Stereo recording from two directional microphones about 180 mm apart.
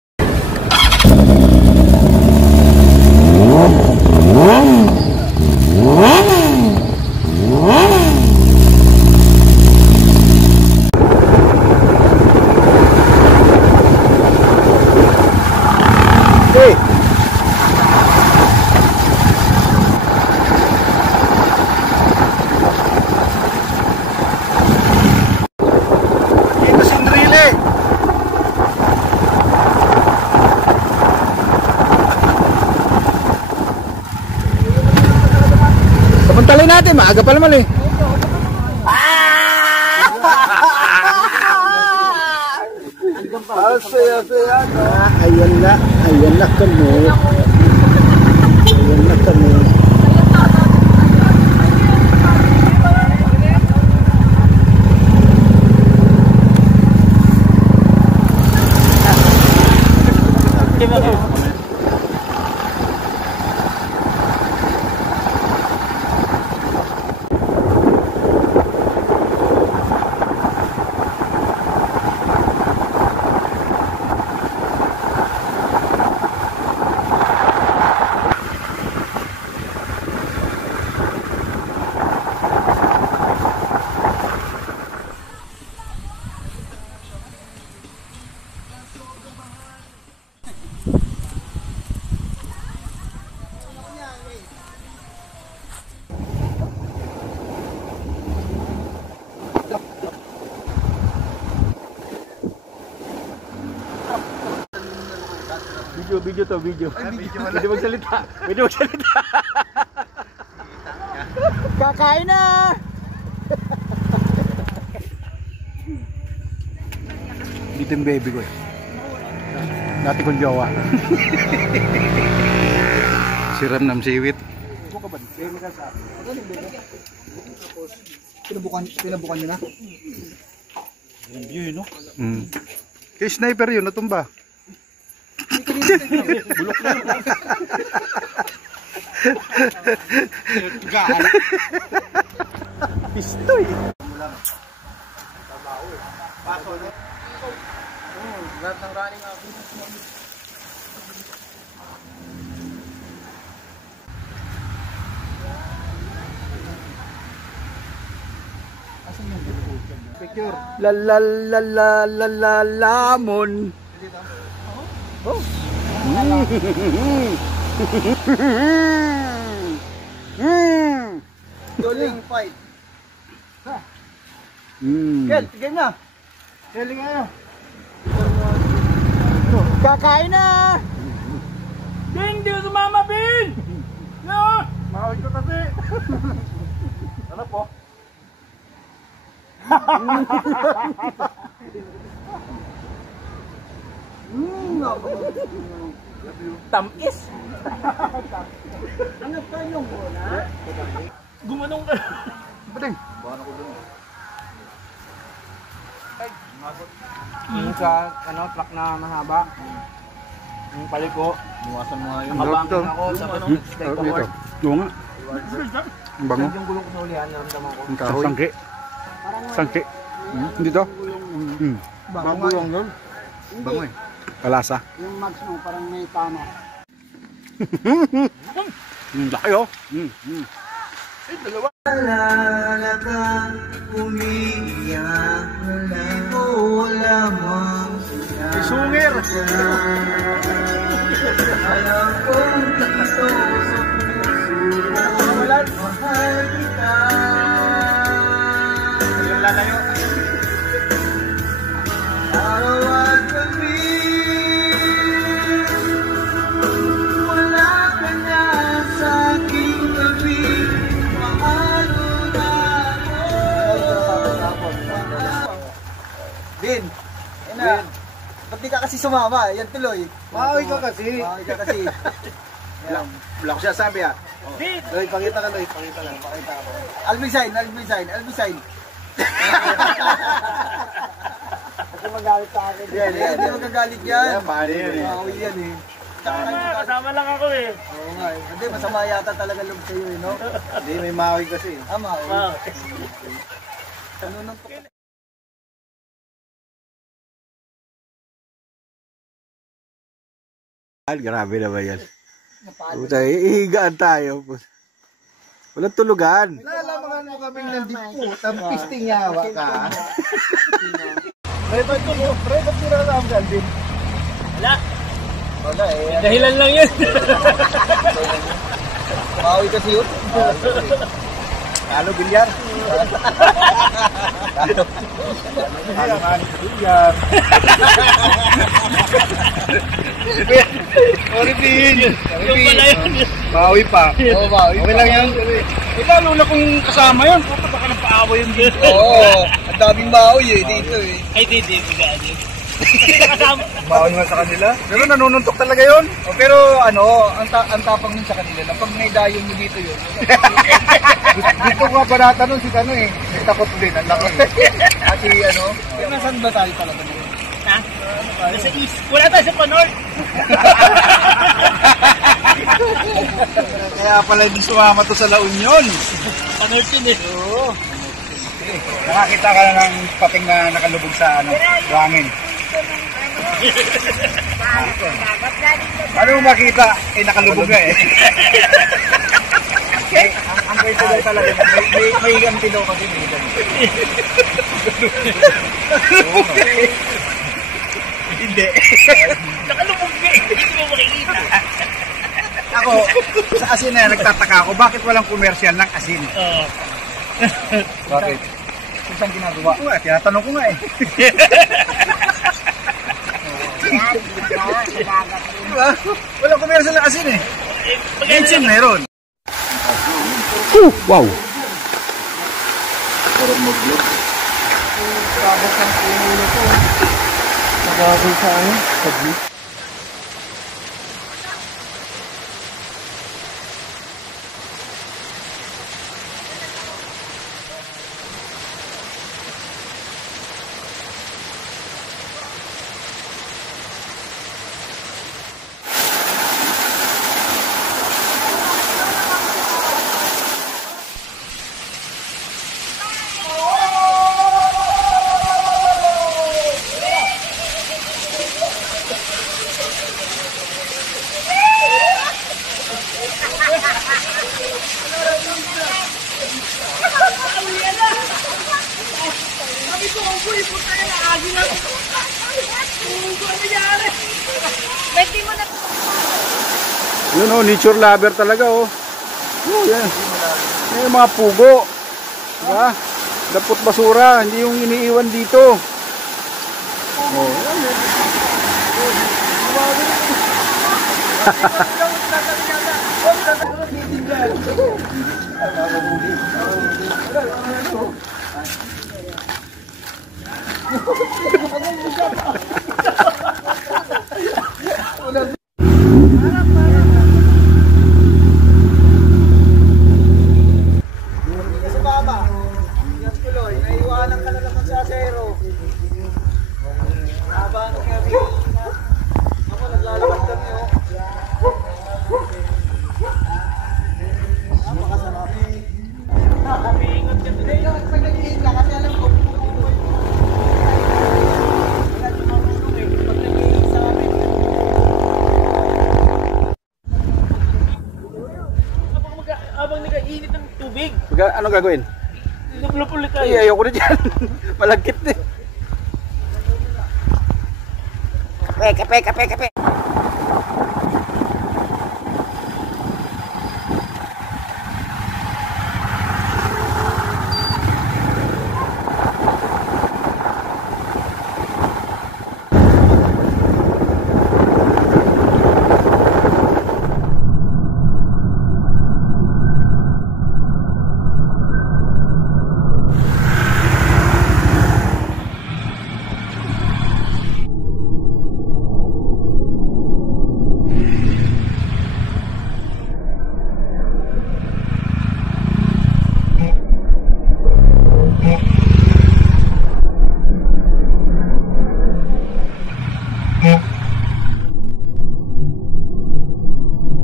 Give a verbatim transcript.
Samantalin natin, maaga pa naman eh. Ah, ayan na, ayan na kami. Ayan na kami. Video, video to, video. Ay, video pwede magsalita. Pwede magsalita. Kakain na! Dito yung baby ko eh. Dati kong jowa. Siram ng siwit. Buka ba? Baby ka sa akin. Tapos, pinabukan, pinabukan nyo na? Yung view yun, no? Mm. Kaya sniper yun, natumba. Bulok na. Gaan. Pistoy. Paso na. Hmm, lahat ng running ako. Asan yung picture? La la la la la la lamon. Oh. Dueling fight. Mm. Kel, tigil na. Dueling ano? Kakain na. Ding, di ko sumama, Bin. No. Mahal ko kasi. Ano po? Hmm, tamis. Ano pa yung muna? Gumanong ka. Bading. Bano ko doon. Ay, yung sa ano, truck na mahaba. Yung paliko. Buwasan mo nga yun. Nakabangin ako sa ano, skateboard. Oo nga. Ang bango. Yung gulong ko sa ulihan, naramdaman ko. Ang kahoy. Sangke. Sangke. Dito? Bango lang yun. Bango eh. Kalasa. Yung mags mo parang may tama. Yung laki oh. Mm, mm. Eh, dalawa. Alala ka, umiiyak na lang o lamang sila. May sungir. Alam kong dito sa puso mahal kita. Yung lalayo. Araw at gabi Bin, ina, ba't di ka kasi sumama? Yan tuloy. Maawi ka kasi. Maawi ka kasi. Wala ko siya sabi ah. Bin! Loy, pakita ka Loy, pakita lang. Pakita ka. Albisign, albisign, albisign. Kasi magalit sa akin. Yan, yan. Hindi magagalit yan. Yan, pari yan eh. Maawi yan eh. Kasama lang ako eh. Oo nga eh. Hindi, masama yata talaga loob sa'yo eh, no? Hindi, may maawi kasi. Ah, maawi. Ano nang Grabe naman yan. Ihigaan tayo. Walang tulugan. Nalalamangan mo kaming nandito. Tampisting yawa ka. Rebat mo, rebat mo na lang Galvin. Wala. Wala eh. Dahilan lang yan. Maui kasi yun. Halo bilyar. Halo. Halo manis bilyar. Oripin. Yung pala yun. Maui pa. Oo, maui pa. Okay lang yan. Ito, lula kong kasama yun. Puto baka nang paaway yun dito. Oo. Ang daming maui eh dito eh. Ay, dito. Dito. Maui nga sa kanila. Pero nanununtok talaga yun. O, pero ano, ang, ta ang tapang nun sa kanila na pag may dayon mo dito yun. Dito nga pa natanong si Kano eh. May takot din. Ang laki eh. At si ano. Kaya nasan ba tayo talaga nyo? Ha? Ano sa east. Wala tayo sa pa-north. Kaya pala hindi sumama to sa La Union. Pa-north yun eh. Oo. Nakakita ka na ng pating na nakalubog sa ano, wangin. Ano makita? Eh nakalubog na eh. Okay. Ang, ang pwede daw talaga, may, may, may ilang tilo kasi may ilang. Hindi. Nakalubog na eh. Hindi mo makikita. Ako, sa asin na nagtataka ako, bakit walang komersyal ng asin? Oo. Bakit? Kung saan ginagawa? Oo nga, tinatanong ko nga eh. Diba? Walang komersyal ng asin eh. Bensin meron. Uh, wow! Parang mag-vlog. Tapos ang puno na po. Nagagawin sa ano? Sa view. Yun oh, nature lover talaga oh. Oh, yan. Yung mga pugo. Diba? Dapot basura, hindi yung iniiwan dito. Oh. Ano gagawin? Lup-lup-ulit tayo. Ay, ayoko na dyan. Malagkit din. Kape, kape, kape, kape.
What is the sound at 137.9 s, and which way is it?
Speech, 10° left (ahead or behind).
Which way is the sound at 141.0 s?
15° left (ahead or behind).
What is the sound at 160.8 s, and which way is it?
Mantra, 10° right (ahead or behind).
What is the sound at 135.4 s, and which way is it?
Speech, 20° left (ahead or behind).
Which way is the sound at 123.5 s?
Centre (ahead or behind).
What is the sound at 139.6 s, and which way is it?
Speech, 5° left (ahead or behind).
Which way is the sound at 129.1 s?
35° right (ahead or behind).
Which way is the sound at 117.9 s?
10° left (ahead or behind).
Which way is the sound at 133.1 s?
5° left (ahead or behind).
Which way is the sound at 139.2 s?
10° right (ahead or behind).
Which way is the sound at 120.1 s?
15° left (ahead or behind).